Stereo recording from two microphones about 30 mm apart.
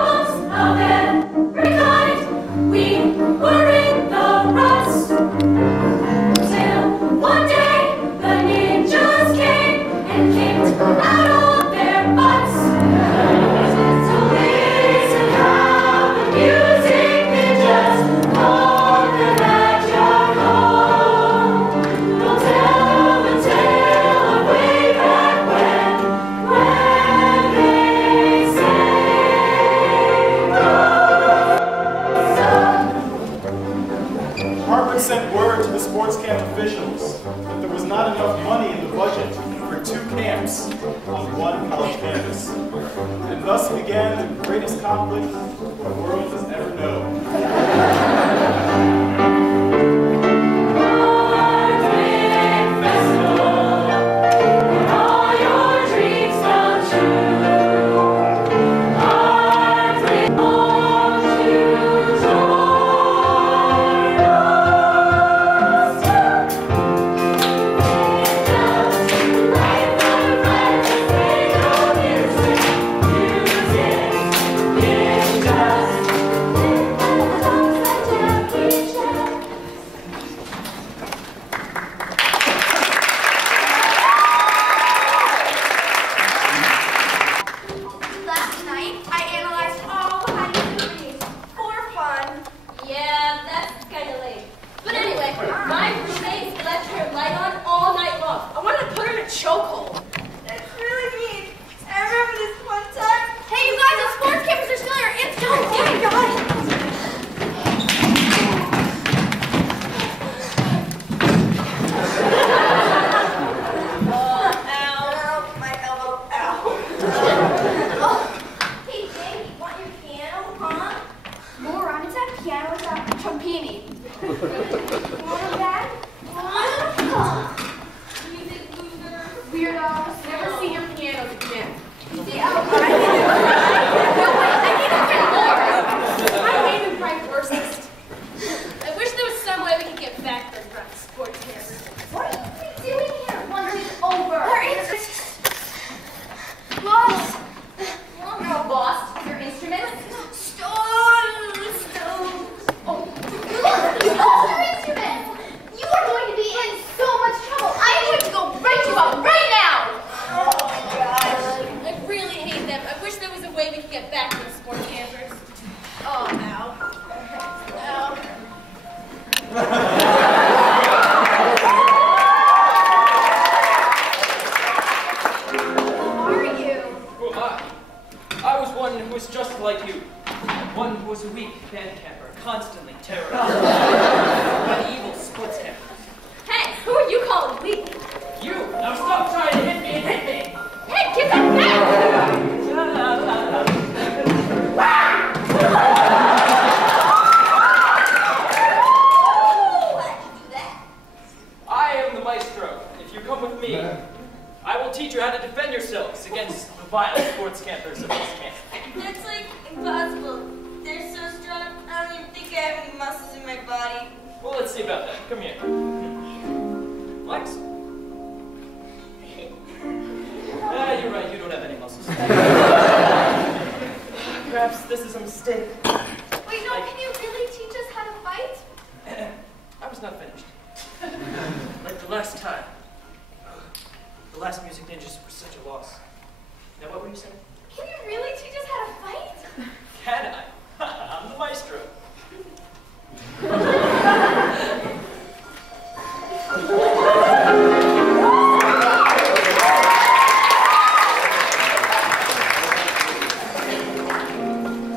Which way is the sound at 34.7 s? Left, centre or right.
Centre.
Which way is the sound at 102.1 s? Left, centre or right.
Centre.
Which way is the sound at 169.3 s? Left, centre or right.
Centre.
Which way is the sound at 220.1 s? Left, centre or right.
Centre.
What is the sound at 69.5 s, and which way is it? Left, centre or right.
Music, centre.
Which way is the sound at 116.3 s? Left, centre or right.
Centre.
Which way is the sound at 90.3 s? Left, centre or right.
Centre.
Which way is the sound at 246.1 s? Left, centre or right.
Left.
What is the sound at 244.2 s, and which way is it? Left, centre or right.
Chuckle, centre.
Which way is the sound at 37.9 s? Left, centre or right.
Centre.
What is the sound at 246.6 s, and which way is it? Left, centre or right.
Music, centre.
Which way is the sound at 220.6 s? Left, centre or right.
Centre.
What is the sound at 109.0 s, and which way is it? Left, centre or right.
Tap, centre.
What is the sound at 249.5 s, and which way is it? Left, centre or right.
Applause, centre.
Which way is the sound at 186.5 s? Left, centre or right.
Centre.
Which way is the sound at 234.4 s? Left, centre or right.
Centre.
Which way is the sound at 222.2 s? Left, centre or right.
Left.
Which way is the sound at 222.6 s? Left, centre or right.
Centre.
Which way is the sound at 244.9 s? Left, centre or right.
Left.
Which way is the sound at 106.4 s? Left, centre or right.
Centre.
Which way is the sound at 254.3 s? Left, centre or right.
Centre.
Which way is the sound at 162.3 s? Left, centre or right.
Centre.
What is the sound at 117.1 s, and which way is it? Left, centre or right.
Chatter, centre.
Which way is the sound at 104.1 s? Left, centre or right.
Centre.